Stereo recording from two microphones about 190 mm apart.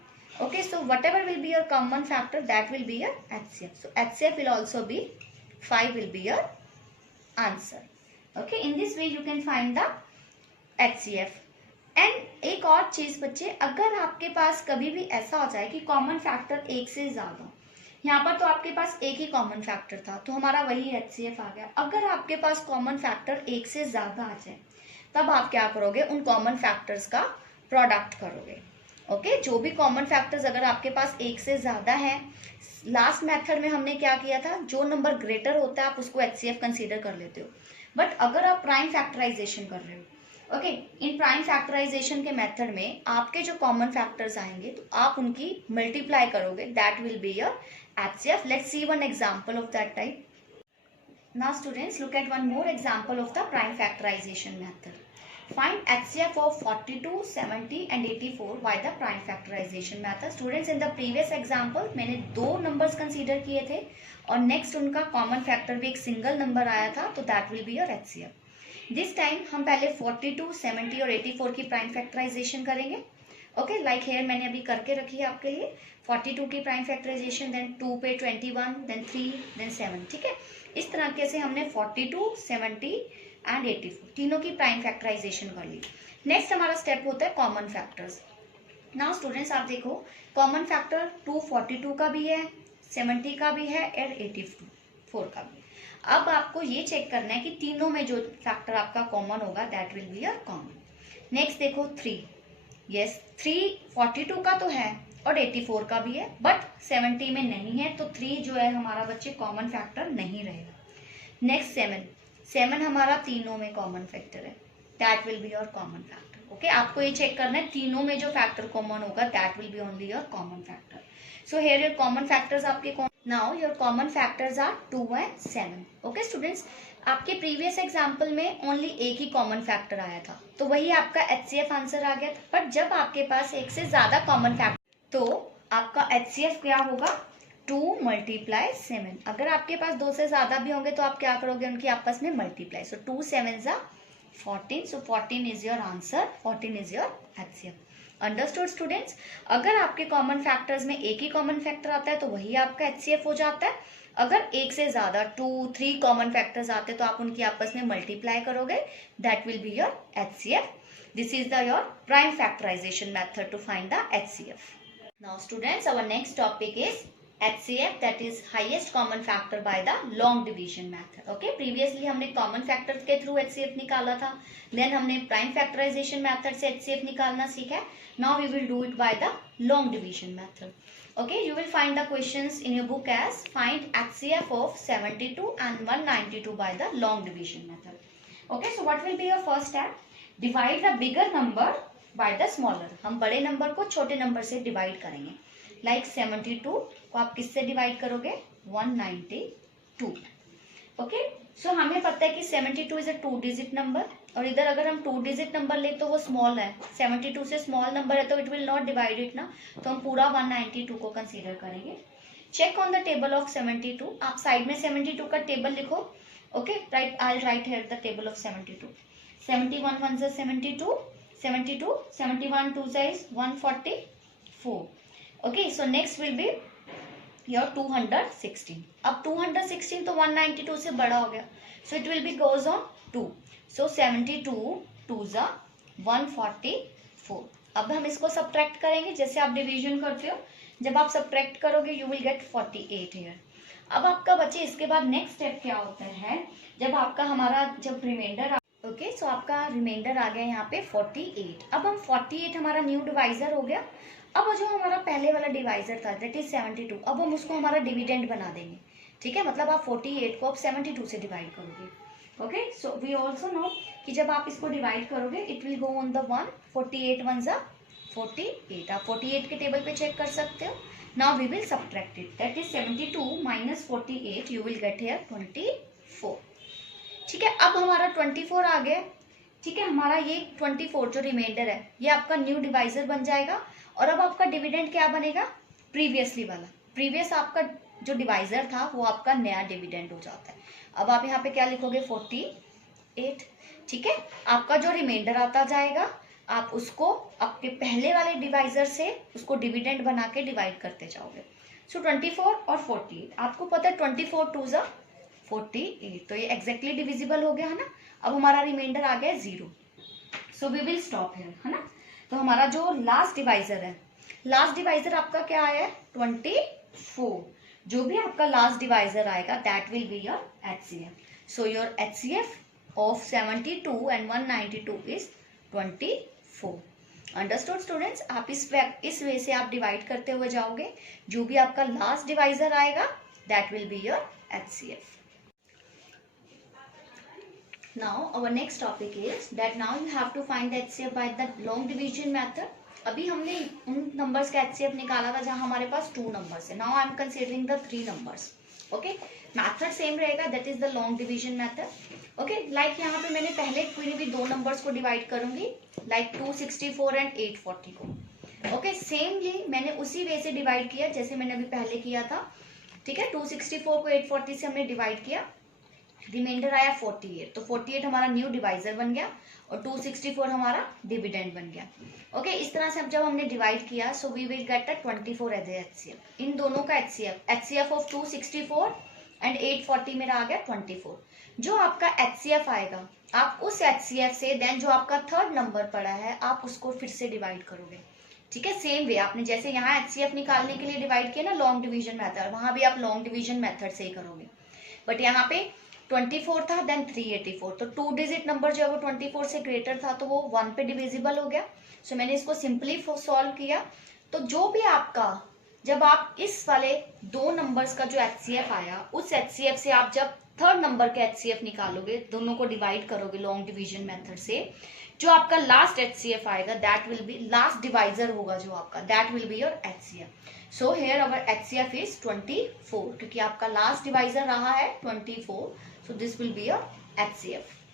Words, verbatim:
Okay, so whatever will be your common factor, that will be your H C F. So H C F will also be five will be your answer. Okay, in this way you can find the H C F. And एक और चीज़ बच्चे, अगर आपके पास कभी भी ऐसा हो जाए कि कॉमन फैक्टर एक से ज़्यादा, यहाँ पर तो आपके पास एक ही कॉमन फैक्टर था तो हमारा वही H C F आ गया। अगर आपके पास कॉमन फैक्टर एक से ज़्यादा आ जाए तब आप क्या करोगे, उन कॉमन फैक्टर्स का प्रोडक्ट करोगे। ओके, जो भी कॉमन फैक्टर्स अगर आपके पास एक से ज़्यादा है, लास्ट मेथड में हमने क्या किया था, जो नंबर ग्रेटर होता है आप उसको H C F कंसीडर कर लेते हो। बट अगर आप प्राइम फैक्टराइजेशन कर रहे हो, ओके okay, इन प्राइम फैक्टराइजेशन के मेथड में आपके जो कॉमन फैक्टर्स आएंगे तो आप उनकी मल्टीप्लाई करोगे, that will be your H C F. Let's see one example of that type. Now students, look at one more example of the prime factorization method. Find H C F of forty-two, seventy and eighty-four by the prime factorization method. Students, in the previous example मैंने दो numbers consider किए थे और next उनका common factor भी एक single number आया था, तो that will be your H C F. This time हम पहले forty-two, seventy और eighty-four की प्राइम फैक्टराइजेशन करेंगे। ओके, लाइक हेयर मैंने अभी करके रखी है आपके लिए forty-two की प्राइम फैक्टराइजेशन, देन टू पे twenty-one, then three, then seven. ठीक है, इस तरह से हमने forty-two, seventy एंड eighty-four तीनों की प्राइम फैक्टराइजेशन कर ली। नेक्स्ट हमारा स्टेप होता है कॉमन फैक्टर्स। नाउ स्टूडेंट्स, आप देखो कॉमन फैक्टर two forty-two का भी है, seventy का भी है और eighty-four का भी। अब आपको ये चेक करना है कि तीनों में जो फैक्टर आपका कॉमन होगा that will be your common. Next देखो थ्री, यस थ्री forty-two का तो है और eighty-four का भी है, बट seventy में नहीं है, तो थ्री जो है हमारा बच्चे कॉमन फैक्टर नहीं रहेगा। नेक्स्ट सेवन, सेवन हमारा तीनों में कॉमन फैक्टर है, that will be your common factor. Okay, आपको ये चेक करना है तीनों में जो फैक्टर कॉमन होगा that will be only your common factor. So here your common factors आपके now your common factors are to and seven. Okay students, आपके प्रीवियस एग्जाम्पल में ओनली एक ही कॉमन फैक्टर आया था तो वही आपका H C F आंसर आ गया था। बट जब आपके पास एक से ज्यादा कॉमन फैक्टर तो आपका H C F क्या होगा, टू मल्टीप्लाई सेवन। अगर आपके पास दो से ज्यादा भी होंगे तो आप क्या करोगे, उनकी आपस में मल्टीप्लाई। सो टू सेवन जा fourteen, so fourteen is your answer, fourteen is your H C F। Understood students, अगर आपके कॉमन फैक्टर्स में एक ही कॉमन फैक्टर आता है तो वही आपका H C F हो जाता है। अगर एक से ज्यादा टू थ्री कॉमन फैक्टर्स आते हैं तो आप उनकी आपस में मल्टीप्लाई करोगे, that will be your H C F. This is the your prime factorisation method to find the H C F. Now students, our next topic is H C F, that is highest common factor by the long division method. Okay, previously हमने common factors के through H C F निकाला था, then हमने prime factorization method से H C F निकालना सीखा है. Now we will do it by the long division method. Okay, you will find the questions in your book as find H C F of seventy-two and one ninety-two by the long division method. Okay, so what will be your first step? Divide the bigger number by the smaller. हम बड़े number को छोटे number से divide करेंगे. Like like seventy-two को आप किससे divide करोगे, one ninety-two. ओके, सो हमें पता है कि seventy-two is a two digit number और इधर अगर हम टू डिजिट नंबर ले तो वो स्मॉल है, seventy-two से स्मॉल नंबर है तो it will not divide it ना, तो हम पूरा one ninety-two को कंसीडर करेंगे. Check on the table of seventy-two. आप साइड में seventy-two का टेबल लिखो. Okay, right, I will write here the table of seventy-two. seventy-one ones are seventy-two, seventy-two, seventy-one two is one forty-four. Okay, so next will be your two hundred sixteen. अब two hundred sixteen तो one ninety-two से बड़ा हो गया, so it will be goes on two. So seventy-two twos are one forty-four. अब हम इसको subtract करेंगे जैसे आप डिवीजन करते हो. जब आप सब्ट्रैक्ट करोगे you will get forty-eight here. अब आपका बच्चे इसके बाद नेक्स्ट स्टेप क्या होता है, जब आपका हमारा जब रिमाइंडर ओके सो आपका रिमाइंडर आ गया यहाँ पे forty-eight. अब हम forty-eight हमारा न्यू डिवाइजर हो गया. अब जो हमारा पहले वाला डिवाइजर था दैट इज seventy-two, अब हम उसको हमारा डिविडेंड बना देंगे. ठीक है, मतलब आप forty-eight को अब seventy-two से डिवाइड करोगे. Okay, so we also no कि जब आप इसको डिवाइड करोगे it will go on the one. forty-eight ones are forty-eight. आप forty-eight के टेबल पे चेक कर सकते हो. Now we will subtract it, that is seventy-two minus forty-eight, you will get here twenty-four. ठीक है, अब हमारा twenty-four आ गया. ठीक है, हमारा ये twenty-four जो रिमाइंडर है ये आपका न्यू डिवाइजर बन जाएगा. और अब आपका डिविडेंड क्या बनेगा, प्रीवियसली वाला. प्रीवियस आपका जो डिवाइजर था वो आपका नया डिविडेंड हो जाता है. अब आप यहाँ पे क्या लिखोगे forty-eight. ठीक है, आपका जो रिमाइंडर आता जाएगा आप उसको आपके पहले वाले डिवाइजर से उसको डिविडेंड बना के डिवाइड करते जाओगे. सो twenty-four और forty-eight, आपको पता है twenty-four twos are forty-eight, तो ये एग्जैक्टली डिविजिबल हो गया है ना. अब हमारा रिमाइंडर आ गया zero. So we will stop here, है ना. तो हमारा जो लास्ट डिवाइजर है, लास्ट डिवाइजर आपका क्या आया है twenty-four. जो भी आपका लास्ट डिवाइजर आएगा that will be your H C F. So your H C F of seventy-two and one ninety-two is twenty-four. Understood students. आप इस इस वे से आप डिवाइड करते हुए जाओगे. जो भी आपका लास्ट डिवाइजर आएगा that will be your H C F. Now our next topic is that now you have to find the H C F by the long division method. अभी हमने उन नंबर्स का H C F निकाला था जहां हमारे पास two numbers है. Now I am considering the three numbers. Okay, method same रहेगा, that is the long division method. Okay, like यहाँ पे मैंने पहले कोई भी दो नंबर्स को डिवाइड करूंगी like two sixty-four and eight forty को. Okay, सेमली मैंने उसी वे से डिवाइड किया जैसे मैंने अभी पहले किया था. ठीक है, two sixty-four को eight forty से हमने डिवाइड किया, रिमाइंडर आया forty-eight. तो forty-eight हमारा न्यू डिवाइजर बन गया और two sixty-four हमारा डिविडेंड बन गया. ओके okay, इस तरह से अब जब हमने डिवाइड किया so we will get a twenty-four as H C F. इन दोनों का H C F, H C F of two sixty-four and eight forty मेरा आ गया twenty-four. जो आपका H C F आएगा आप उस H C F से देन जो आपका थर्ड नंबर पड़ा है आप उसको फिर से डिवाइड करोगे. ठीक है, सेम वे आपने जैसे यहाँ H C F निकालने के लिए डिवाइड किया ना लॉन्ग डिवीजन मेथड, वहां भी आप लॉन्ग डिवीजन मेथड से ही करोगे. बट यहाँ पे twenty-four था देन three eighty-four, तो टू डिजिट नंबर जो है वो twenty-four से ग्रेटर था तो वो वन पे डिविजिबल हो गया. सो so, मैंने इसको सिंपली सॉल्व किया. तो जो भी आपका जब आप इस वाले दो नंबर्स का जो H C F आया उस H C F से आप जब थर्ड नंबर के H C F निकालोगे, दोनों को डिवाइड करोगे लॉन्ग डिवीजन मेथड से, जो आपका लास्ट H C F आएगा that will be last divisor होगा जो आपका that will be your H C F. So here our H C F is twenty-four क्योंकि आपका लास्ट डिवाइजर रहा है twenty-four. So this will be your H C F.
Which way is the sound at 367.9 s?
55° right (ahead or behind).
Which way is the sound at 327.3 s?
60° right (ahead or behind).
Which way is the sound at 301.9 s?
65° right (ahead or behind).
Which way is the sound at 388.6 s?
55° right (ahead or behind).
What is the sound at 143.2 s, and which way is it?
A woman's voice, 60° right (ahead or behind).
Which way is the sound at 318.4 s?
65° right (ahead or behind).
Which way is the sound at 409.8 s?
50° right (ahead or behind).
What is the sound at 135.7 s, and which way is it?
A woman's voice, 70° right (ahead or behind).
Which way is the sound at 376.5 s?
55° right (ahead or behind).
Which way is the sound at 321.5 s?
65° right (ahead or behind).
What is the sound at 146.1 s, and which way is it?
A woman's voice, 55° right (ahead or behind).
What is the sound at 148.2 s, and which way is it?
A woman's voice, 60° right (ahead or behind).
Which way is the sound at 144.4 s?
30° right (ahead or behind).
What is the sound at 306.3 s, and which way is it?
A woman's voice, 55° right (ahead or behind).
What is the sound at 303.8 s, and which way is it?
A woman's voice, 60° right (ahead or behind).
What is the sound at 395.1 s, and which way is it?
A woman's voice, 60° right (ahead or behind).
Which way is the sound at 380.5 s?
50° right (ahead or behind).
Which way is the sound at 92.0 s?
60° right (ahead or behind).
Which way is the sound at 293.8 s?
60° right (ahead or behind).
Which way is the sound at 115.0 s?
60° right (ahead or behind).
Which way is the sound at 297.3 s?
65° right (ahead or behind).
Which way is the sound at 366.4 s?
55° right (ahead or behind).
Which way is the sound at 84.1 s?
65° right (ahead or behind).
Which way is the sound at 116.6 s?
60° right (ahead or behind).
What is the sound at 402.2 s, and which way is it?
A woman's voice, 65° right (ahead or behind).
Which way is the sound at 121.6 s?
65° right (ahead or behind).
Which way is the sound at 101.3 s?
60° right (ahead or behind).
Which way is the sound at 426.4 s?
65° right (ahead or behind).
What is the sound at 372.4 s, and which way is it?
A woman's voice, 55° right (ahead or behind).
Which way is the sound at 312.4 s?
60° right (ahead or behind).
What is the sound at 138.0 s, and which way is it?
A woman's voice, 60° right (ahead or behind).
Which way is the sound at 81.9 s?
65° right (ahead or behind).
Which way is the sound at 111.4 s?
65° right (ahead or behind).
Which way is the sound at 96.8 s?
70° right (ahead or behind).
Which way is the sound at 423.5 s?
65° right (ahead or behind).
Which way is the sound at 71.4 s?
65° right (ahead or behind).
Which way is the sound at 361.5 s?
55° right (ahead or behind).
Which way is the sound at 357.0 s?
60° right (ahead or behind).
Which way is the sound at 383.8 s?
55° right (ahead or behind).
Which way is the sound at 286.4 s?
55° right (ahead or behind).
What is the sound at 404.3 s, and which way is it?
Speech, 60° right (ahead or behind).